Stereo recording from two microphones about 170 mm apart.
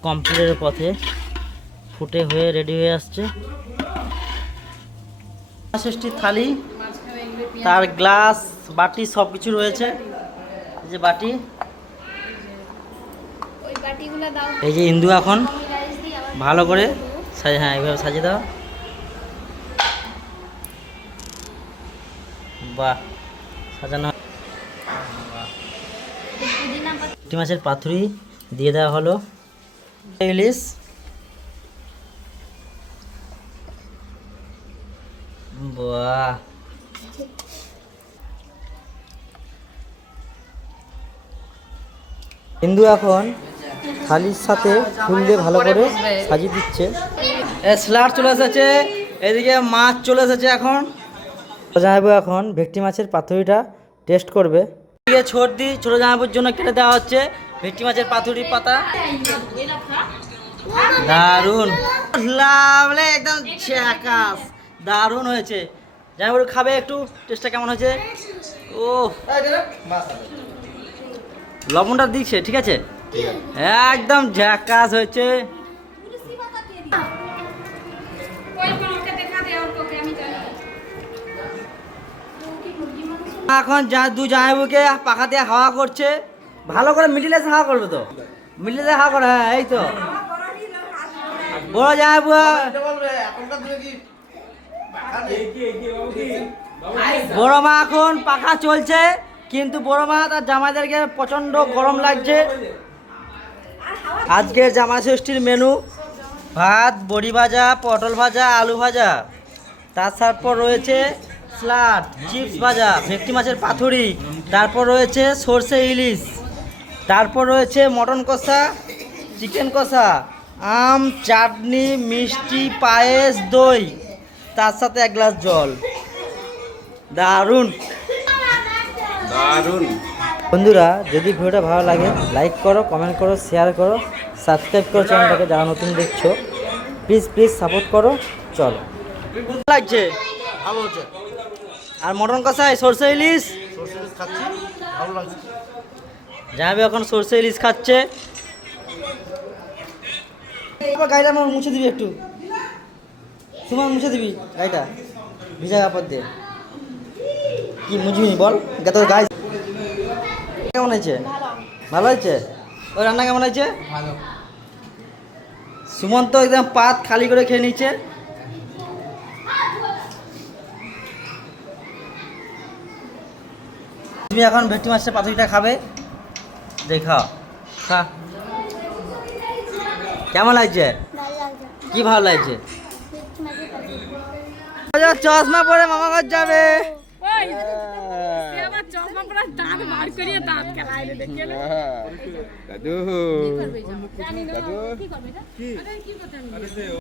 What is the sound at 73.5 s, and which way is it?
Music, 5° left (ahead or behind).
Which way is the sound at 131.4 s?
Centre (ahead or behind).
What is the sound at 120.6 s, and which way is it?
Speech, centre (ahead or behind).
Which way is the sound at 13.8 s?
50° left (ahead or behind).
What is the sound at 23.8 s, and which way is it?
Speech, 5° left (ahead or behind).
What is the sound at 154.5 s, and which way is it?
Speech, 20° left (ahead or behind).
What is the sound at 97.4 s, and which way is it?
A man's voice, centre (ahead or behind).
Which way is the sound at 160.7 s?
10° left (ahead or behind).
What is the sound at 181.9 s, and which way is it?
A man's voice, 25° left (ahead or behind).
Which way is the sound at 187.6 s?
10° left (ahead or behind).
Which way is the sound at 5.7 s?
Centre (ahead or behind).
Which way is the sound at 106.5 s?
Centre (ahead or behind).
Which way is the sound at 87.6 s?
10° right (ahead or behind).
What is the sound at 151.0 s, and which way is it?
A man's voice, 25° left (ahead or behind).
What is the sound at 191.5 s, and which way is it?
Speech, 10° left (ahead or behind).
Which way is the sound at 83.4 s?
Centre (ahead or behind).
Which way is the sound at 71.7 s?
5° left (ahead or behind).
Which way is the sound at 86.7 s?
15° right (ahead or behind).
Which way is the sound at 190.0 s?
80° left.